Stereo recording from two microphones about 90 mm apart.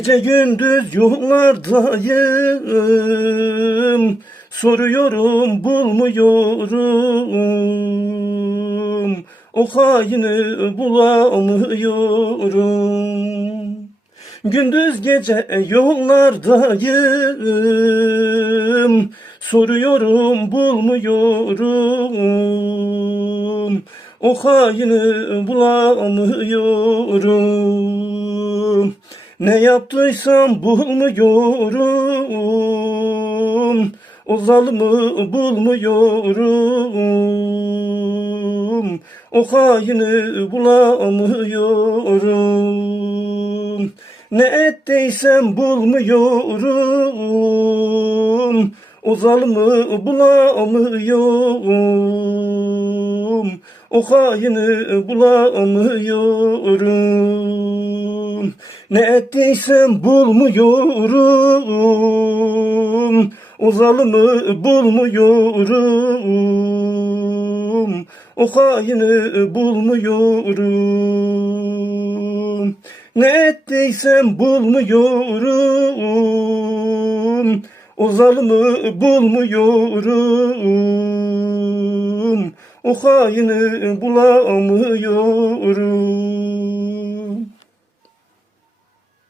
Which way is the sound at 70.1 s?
45° left (ahead or behind).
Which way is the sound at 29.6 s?
55° left (ahead or behind).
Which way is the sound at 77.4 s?
25° left (ahead or behind).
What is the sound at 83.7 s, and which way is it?
Mantra, 40° left (ahead or behind).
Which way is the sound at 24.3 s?
85° left.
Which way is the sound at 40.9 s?
50° left (ahead or behind).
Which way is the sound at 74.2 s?
35° left (ahead or behind).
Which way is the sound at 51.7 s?
35° left (ahead or behind).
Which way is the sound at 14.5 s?
65° left (ahead or behind).